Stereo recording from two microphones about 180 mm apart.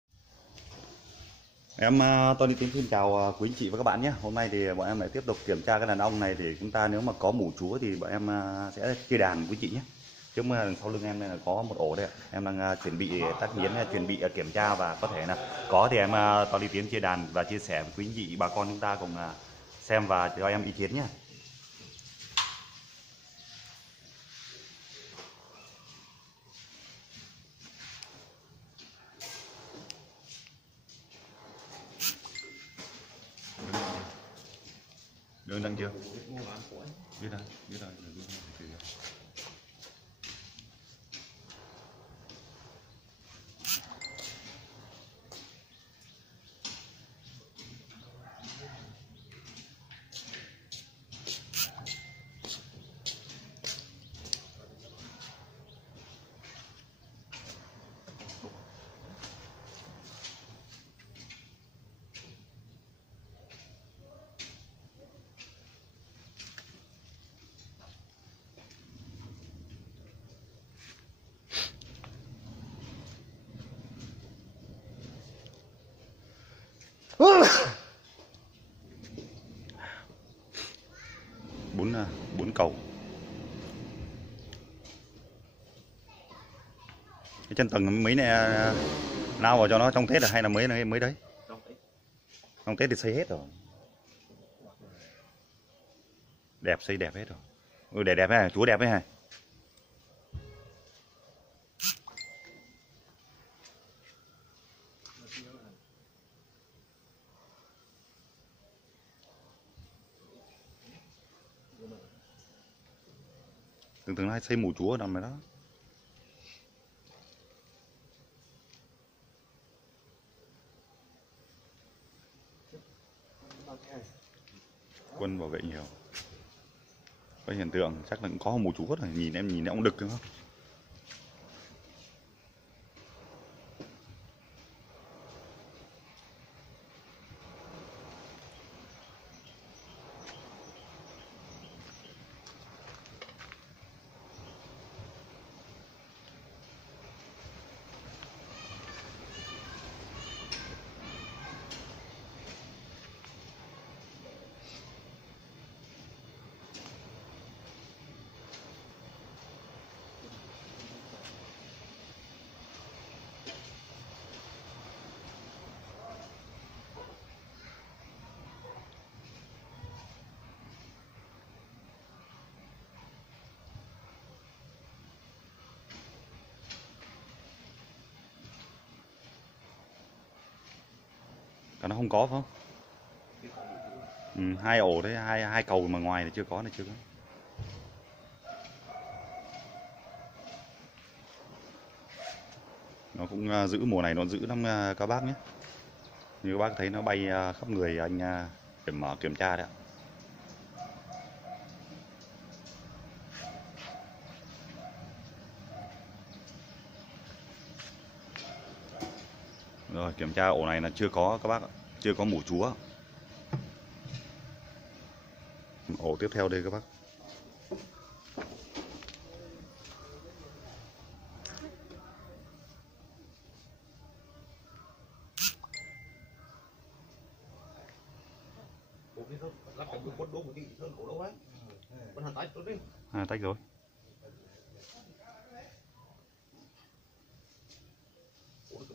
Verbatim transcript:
Em Tony Tín xin chào quý anh chị và các bạn nhé. Hôm nay thì bọn em lại tiếp tục kiểm tra cái đàn ong này để chúng ta nếu mà có mủ chúa thì bọn em sẽ chia đàn quý chị nhé. Trước mà đằng sau lưng em này là có một ổ đây, em đang chuẩn bị tác nghiến, chuẩn bị kiểm tra và có thể là có thì em Tony Tín chia đàn và chia sẻ với quý anh chị bà con chúng ta cùng xem và cho em ý kiến nhé. Đường đăng chưa? Biết rồi, biết rồi. bốn bốn cầu. Cái chân tầng mấy này lao vào cho nó trong Tết là hay là mấy này mới đấy? Trong Tết thì xây hết rồi. Đẹp, xây đẹp hết rồi. Ừ, để đẹp này, chúa đẹp ấy này. Thường thường hay xây mủ chúa nằm ở đó. Quân bảo vệ nhiều. Có hiện tượng chắc là cũng có mủ chúa rồi, nhìn em nhìn ông đực đúng không? Cả nó không có phải không? Ừ, hai ổ đấy, hai hai cầu mà ngoài này chưa có này chưa có. Nó cũng giữ mùa này nó giữ lắm các bác nhé. Như các bác thấy nó bay khắp người anh kiểm mở kiểm tra đấy ạ. Rồi kiểm tra ổ này là chưa có các bác ạ, chưa có mủ chúa. Ổ tiếp theo đây các bác. À, tách rồi.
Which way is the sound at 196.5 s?
5° right (ahead or behind).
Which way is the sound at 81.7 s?
10° right (ahead or behind).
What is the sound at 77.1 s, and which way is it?
A man's voice, 20° right (ahead or behind).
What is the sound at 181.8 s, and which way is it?
Speech, 5° right (ahead or behind).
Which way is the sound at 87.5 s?
10° right (ahead or behind).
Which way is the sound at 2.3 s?
30° right (ahead or behind).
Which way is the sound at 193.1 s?
Centre (ahead or behind).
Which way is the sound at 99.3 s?
15° right (ahead or behind).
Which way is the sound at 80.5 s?
10° right (ahead or behind).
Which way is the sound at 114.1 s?
5° right (ahead or behind).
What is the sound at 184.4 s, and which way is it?
Speech, 10° right (ahead or behind).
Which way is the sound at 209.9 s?
Centre (ahead or behind).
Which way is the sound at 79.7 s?
10° right (ahead or behind).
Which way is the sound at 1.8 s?
55° right (ahead or behind).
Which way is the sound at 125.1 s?
Centre (ahead or behind).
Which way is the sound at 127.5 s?
Centre (ahead or behind).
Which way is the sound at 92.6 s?
10° right (ahead or behind).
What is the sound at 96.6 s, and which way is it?
Speech, 5° right (ahead or behind).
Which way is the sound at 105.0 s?
5° left (ahead or behind).